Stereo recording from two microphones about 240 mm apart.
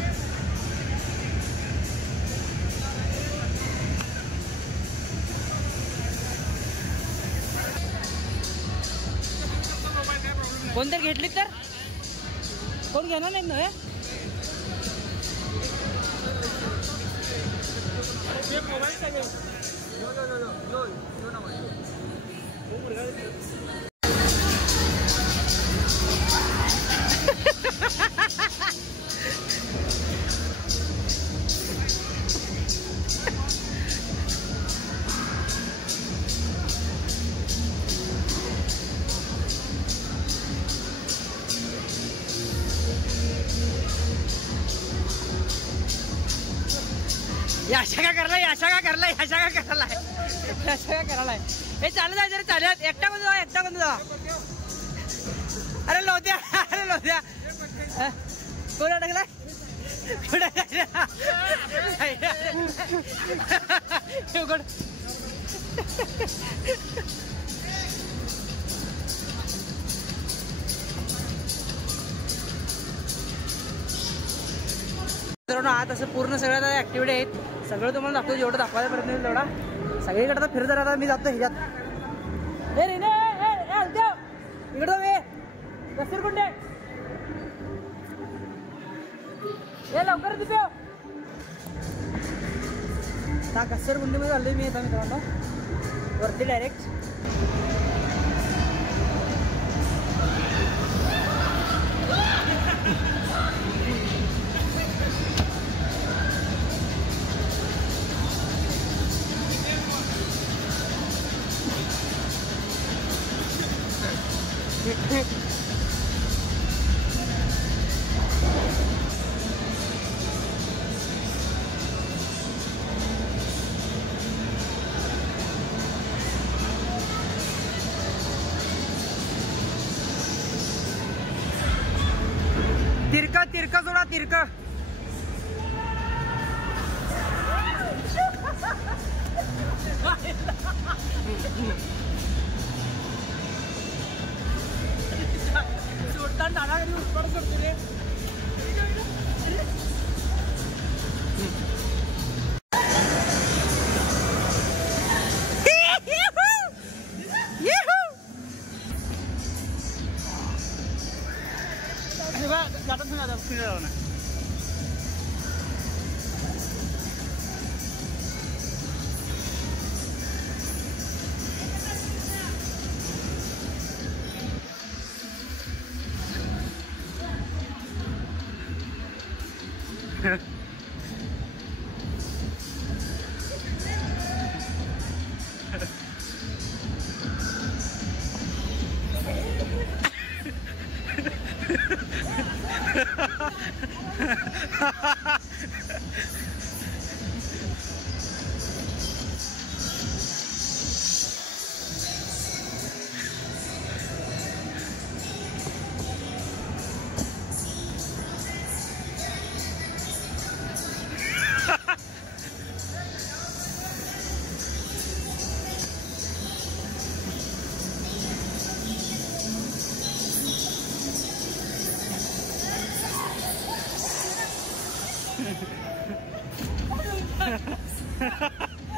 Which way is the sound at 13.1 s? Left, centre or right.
Right.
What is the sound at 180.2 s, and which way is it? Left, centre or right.
Speech, centre.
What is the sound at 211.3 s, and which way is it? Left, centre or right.
Music, centre.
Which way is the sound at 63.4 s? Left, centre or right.
Centre.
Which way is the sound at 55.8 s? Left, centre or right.
Centre.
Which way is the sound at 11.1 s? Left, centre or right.
Centre.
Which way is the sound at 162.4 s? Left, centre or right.
Centre.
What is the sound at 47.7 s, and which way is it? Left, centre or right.
Speech, centre.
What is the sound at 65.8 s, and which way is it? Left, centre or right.
Music, centre.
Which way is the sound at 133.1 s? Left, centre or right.
Centre.